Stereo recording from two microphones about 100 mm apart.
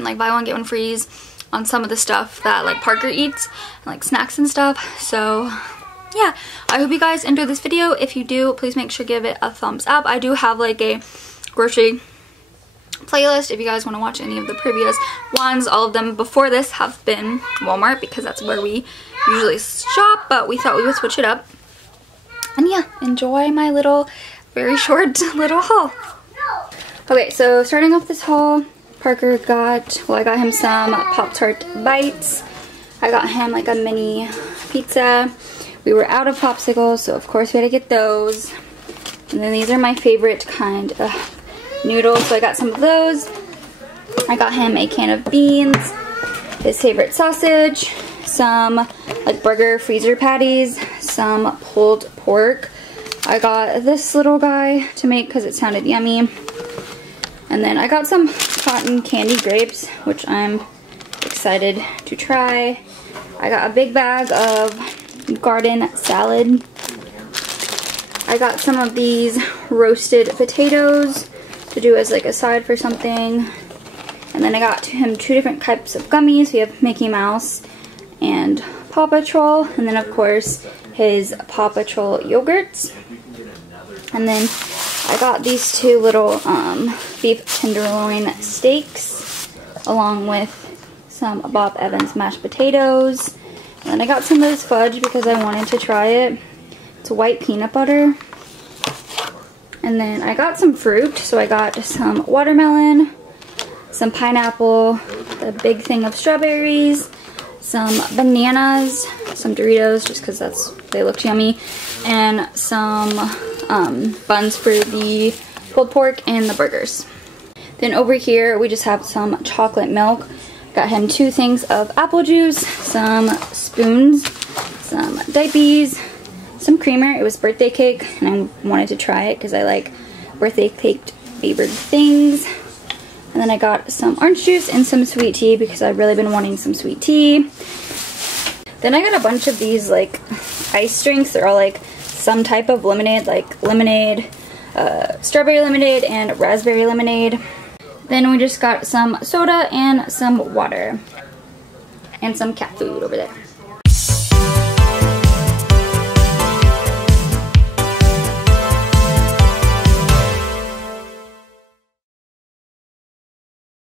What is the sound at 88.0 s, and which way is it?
Frying, 30° right (ahead or behind).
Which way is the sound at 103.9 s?
25° right (ahead or behind).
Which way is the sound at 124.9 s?
20° right (ahead or behind).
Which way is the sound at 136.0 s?
40° right (ahead or behind).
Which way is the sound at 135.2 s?
90° right.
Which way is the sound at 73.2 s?
20° right (ahead or behind).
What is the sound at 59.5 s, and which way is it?
Speech, 30° right (ahead or behind).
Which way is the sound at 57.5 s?
25° right (ahead or behind).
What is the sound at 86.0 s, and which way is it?
Frying, 30° right (ahead or behind).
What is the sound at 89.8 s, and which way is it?
Speech, 20° right (ahead or behind).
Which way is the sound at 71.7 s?
20° right (ahead or behind).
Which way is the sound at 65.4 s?
25° right (ahead or behind).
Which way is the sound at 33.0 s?
20° right (ahead or behind).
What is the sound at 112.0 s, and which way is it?
Speech, 15° right (ahead or behind).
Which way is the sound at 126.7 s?
35° right (ahead or behind).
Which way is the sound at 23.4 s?
5° left (ahead or behind).